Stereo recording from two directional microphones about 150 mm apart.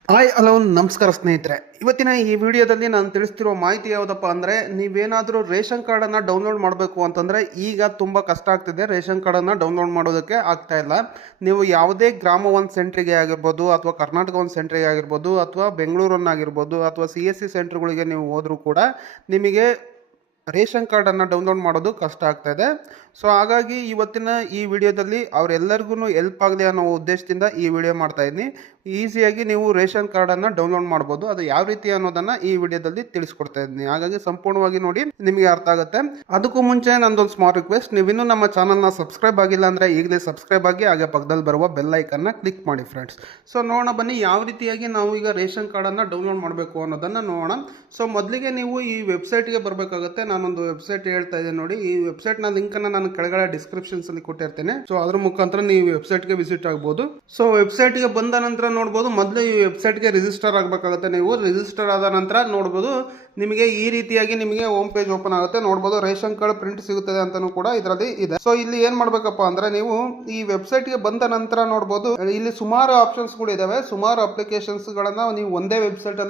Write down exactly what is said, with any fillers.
Hi hello ನಮಸ್ಕಾರ ಸ್ನೇಹಿತರೆ, ಇವತ್ತಿನ ಈ ವಿಡಿಯೋದಲ್ಲಿ ನಾನು ತಿಳಿಸ್ತಿರೋ ಮಾಹಿತಿ ಯಾವುದಪ್ಪ ಅಂದರೆ, ನೀವೇನಾದರೂ ರೇಷನ್ ಕಾರ್ಡನ್ನು ಡೌನ್ಲೋಡ್ ಮಾಡಬೇಕು ಅಂತಂದರೆ ಈಗ ತುಂಬ ಕಷ್ಟ ಆಗ್ತಿದೆ. ರೇಷನ್ ಕಾರ್ಡನ್ನು ಡೌನ್ಲೋಡ್ ಮಾಡೋದಕ್ಕೆ ಆಗ್ತಾ ಇಲ್ಲ. ನೀವು ಯಾವುದೇ ಗ್ರಾಮ ಒಂದು ಸೆಂಟ್ರಿಗೆ ಆಗಿರ್ಬೋದು, ಅಥವಾ ಕರ್ನಾಟಕ ಒಂದು ಸೆಂಟ್ರಿಗೆ ಆಗಿರ್ಬೋದು, ಅಥವಾ ಬೆಂಗಳೂರನ್ನಾಗಿರ್ಬೋದು, ಅಥವಾ ಸಿ ಎಸ್ ಸಿ ಸೆಂಟ್ರ್ಗಳಿಗೆ ನೀವು ಹೋದರೂ ಕೂಡ ನಿಮಗೆ ರೇಷನ್ ಕಾರ್ಡನ್ನು ಡೌನ್ಲೋಡ್ ಮಾಡೋದು ಕಷ್ಟ ಆಗ್ತಾ ಇದೆ. ಸೊ ಹಾಗಾಗಿ ಇವತ್ತಿನ ಈ ವಿಡಿಯೋದಲ್ಲಿ ಅವರೆಲ್ಲರಿಗೂ ಹೆಲ್ಪ್ ಆಗಲಿ ಅನ್ನೋ ಉದ್ದೇಶದಿಂದ ಈ ವಿಡಿಯೋ ಮಾಡ್ತಾ ಇದ್ದೀನಿ. ಈಸಿಯಾಗಿ ನೀವು ರೇಷನ್ ಕಾರ್ಡನ್ನು ಡೌನ್ಲೋಡ್ ಮಾಡ್ಬೋದು. ಅದು ಯಾವ ರೀತಿ ಅನ್ನೋದನ್ನು ಈ ವಿಡಿಯೋದಲ್ಲಿ ತಿಳಿಸ್ಕೊಡ್ತಾ ಇದ್ದೀನಿ. ಹಾಗಾಗಿ ಸಂಪೂರ್ಣವಾಗಿ ನೋಡಿ, ನಿಮಗೆ ಅರ್ಥ ಆಗುತ್ತೆ. ಅದಕ್ಕೂ ಮುಂಚೆ ನಂದೊಂದು ಸ್ಮಾಲ್ ರಿಕ್ವೆಸ್ಟ್, ನೀವಿನ್ನೂ ನಮ್ಮ ಚಾನಲ್ನ ಸಬ್ಸ್ಕ್ರೈಬ್ ಆಗಿಲ್ಲ ಅಂದರೆ ಈಗಲೇ ಸಬ್ಸ್ಕ್ರೈಬ್ ಆಗಿ, ಹಾಗೆ ಪಕ್ಕದಲ್ಲಿ ಬರುವ ಬೆಲ್ ಐಕನ್ನ ಕ್ಲಿಕ್ ಮಾಡಿ ಫ್ರೆಂಡ್ಸ್. ಸೊ ನೋಡೋಣ ಬನ್ನಿ, ಯಾವ ರೀತಿಯಾಗಿ ನಾವು ಈಗ ರೇಷನ್ ಕಾರ್ಡನ್ನು ಡೌನ್ಲೋಡ್ ಮಾಡಬೇಕು ಅನ್ನೋದನ್ನು ನೋಡೋಣ. ಸೊ ಮೊದಲಿಗೆ ನೀವು ಈ ವೆಬ್ಸೈಟ್ಗೆ ಬರಬೇಕಾಗುತ್ತೆ. ನಾನೊಂದು ವೆಬ್ಸೈಟ್ ಹೇಳ್ತಾ ಇದ್ದೀನಿ ನೋಡಿ. ಈ ವೆಬ್ಸೈಟ್ನ ಲಿಂಕನ್ನು ನಾನು ಕೆಳಗಡೆ ಡಿಸ್ಕ್ರಿಪ್ಷನ್ಸ್ ಅಲ್ಲಿ ಕೊಟ್ಟಿರ್ತೇನೆ. ಸೊ ಅದ್ರ ಮುಖಾಂತರ ನೀವು ವೆಬ್ಸೈಟ್ಗೆ ವಿಸಿಟ್ ಆಗ್ಬೋದು. ಸೊ ವೆಬ್ಸೈಟ್ಗೆ ಬಂದ ನಂತರ ನೋಡ್ಬೋದು, ಮೊದಲು ಈ ವೆಬ್ಸೈಟ್ಗೆ ರಿಜಿಸ್ಟರ್ ಆಗಬೇಕಾಗುತ್ತೆ. ನೀವು ರಿಜಿಸ್ಟರ್ ಆದ ನಂತರ ನೋಡ್ಬೋದು, ನಿಮಗೆ ಈ ರೀತಿಯಾಗಿ ನಿಮಗೆ ಹೋಮ್ ಪೇಜ್ ಓಪನ್ ಆಗುತ್ತೆ. ನೋಡ್ಬೋದು ರೇಷನ್ ಕಾರ್ಡ್ ಪ್ರಿಂಟ್ ಸಿಗುತ್ತದೆ ಅಂತಾನೂ ಕೂಡ ಇದರಲ್ಲಿ ಇದೆ. ಸೊ ಇಲ್ಲಿ ಏನ್ ಮಾಡ್ಬೇಕಪ್ಪ ಅಂದ್ರೆ, ನೀವು ಈ ವೆಬ್ಸೈಟ್ಗೆ ಬಂದ ನಂತರ ನೋಡ್ಬೋದು, ಇಲ್ಲಿ ಸುಮಾರು ಆಪ್ಷನ್ಸ್ ಗಳು ಇದಾವೆ. ಸುಮಾರು ಅಪ್ಲಿಕೇಶನ್ಸ್ ಗಳನ್ನ ನೀವು ಒಂದೇ ವೆಬ್ಸೈಟ್ ಅಲ್ಲಿ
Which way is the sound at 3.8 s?
20° right (ahead or behind).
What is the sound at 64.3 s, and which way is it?
A man's voice, 5° right (ahead or behind).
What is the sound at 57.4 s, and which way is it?
Speech, 25° right (ahead or behind).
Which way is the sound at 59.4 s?
30° right (ahead or behind).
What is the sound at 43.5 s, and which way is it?
Speech, 20° right (ahead or behind).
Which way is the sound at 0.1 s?
85° right.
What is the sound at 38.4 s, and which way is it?
Speech, 50° right (ahead or behind).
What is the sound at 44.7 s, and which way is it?
A man's voice, 30° right (ahead or behind).